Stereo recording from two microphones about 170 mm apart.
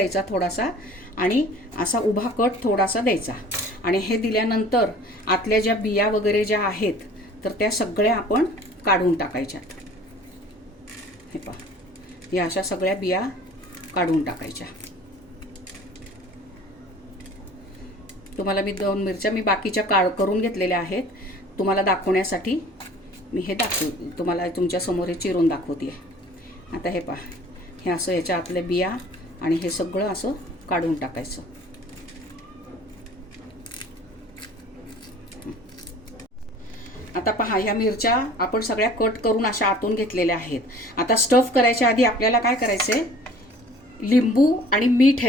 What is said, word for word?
द्यायचा थोडासा आणि असा उभा कट थोडासा द्यायचा. आणि हे दिल्यानंतर आतल्या ज्या बिया वगैरे ज्या आहेत तर त्या सगळ्या आपण काढून टाकायच्यात. हे पहा, या अशा सगळ्या बिया काढून टाकायच्या. तुम्हाला मी दोन मिरच्या मी बाकीच्या काढ करून घेतलेल्या आहेत, तुम्हाला दाखवण्यासाठी मी हे दाखव तुम्हाला तुमच्या समोर हे चिरून दाखवते. आता हे पहा, हे असं याच्या आतल्या बिया आणि हे सगळं असं काढून टाकायचं. आता पहा, ह्या मिरच्या आपण सगळ्या कट करून अशा आतून घेतलेल्या आहेत. आता स्टफ करायच्या आधी आपल्याला काय करायचंय, लिंबू आणि मीठ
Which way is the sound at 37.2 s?
55° left (ahead or behind).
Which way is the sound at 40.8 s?
60° left (ahead or behind).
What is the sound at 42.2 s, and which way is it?
Speech, 65° left (ahead or behind).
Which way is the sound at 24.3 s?
65° left (ahead or behind).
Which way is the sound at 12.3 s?
65° left (ahead or behind).